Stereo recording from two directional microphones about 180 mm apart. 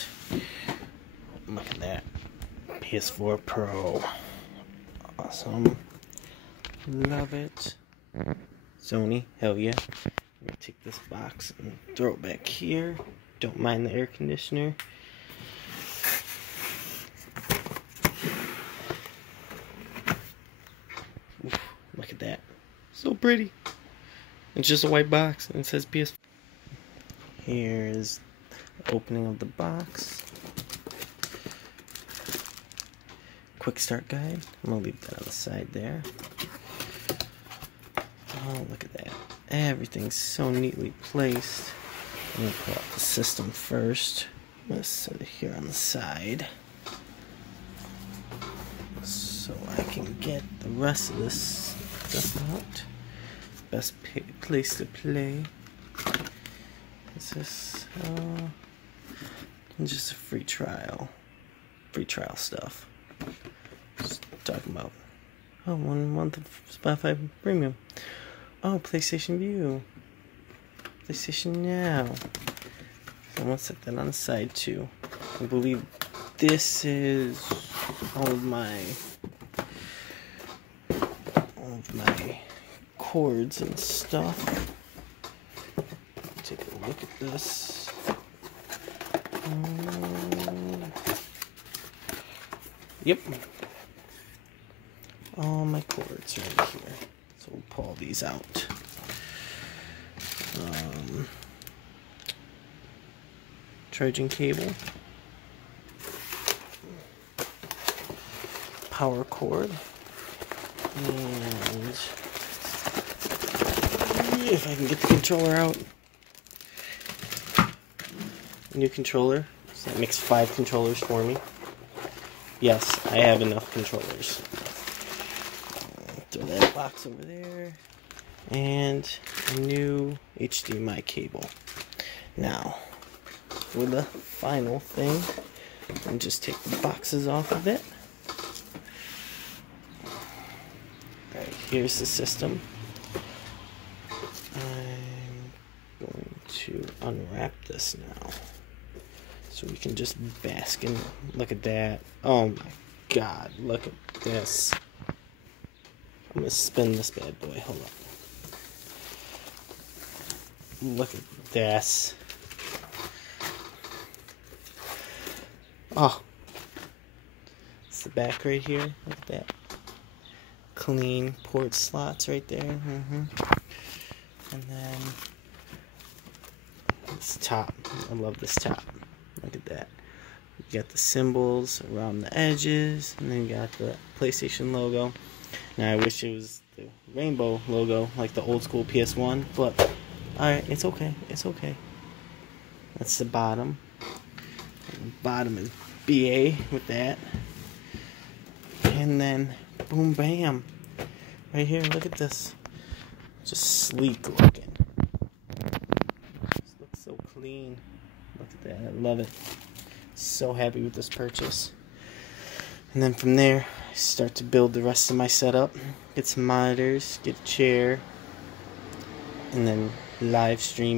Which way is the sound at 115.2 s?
30° left (ahead or behind).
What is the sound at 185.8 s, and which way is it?
Speech, 10° left (ahead or behind).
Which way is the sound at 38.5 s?
10° left (ahead or behind).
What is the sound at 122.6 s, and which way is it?
Speech, 5° left (ahead or behind).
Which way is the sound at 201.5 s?
20° left (ahead or behind).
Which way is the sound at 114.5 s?
15° left (ahead or behind).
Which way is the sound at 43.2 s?
15° left (ahead or behind).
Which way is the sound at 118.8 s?
5° left (ahead or behind).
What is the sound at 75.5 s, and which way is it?
Speech, 5° left (ahead or behind).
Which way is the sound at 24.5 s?
5° left (ahead or behind).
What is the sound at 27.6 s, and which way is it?
Speech, 5° left (ahead or behind).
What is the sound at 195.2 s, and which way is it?
Speech, 15° left (ahead or behind).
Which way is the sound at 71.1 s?
10° left (ahead or behind).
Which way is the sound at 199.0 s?
25° left (ahead or behind).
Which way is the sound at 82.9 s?
35° left (ahead or behind).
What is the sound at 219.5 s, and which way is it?
Speech, centre (ahead or behind).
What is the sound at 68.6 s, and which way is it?
Speech, centre (ahead or behind).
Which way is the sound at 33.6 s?
5° left (ahead or behind).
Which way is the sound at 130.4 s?
25° left (ahead or behind).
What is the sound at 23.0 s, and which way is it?
Speech, 5° left (ahead or behind).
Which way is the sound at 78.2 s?
15° left (ahead or behind).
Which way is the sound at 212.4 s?
5° left (ahead or behind).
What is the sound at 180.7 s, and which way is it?
Speech, 10° left (ahead or behind).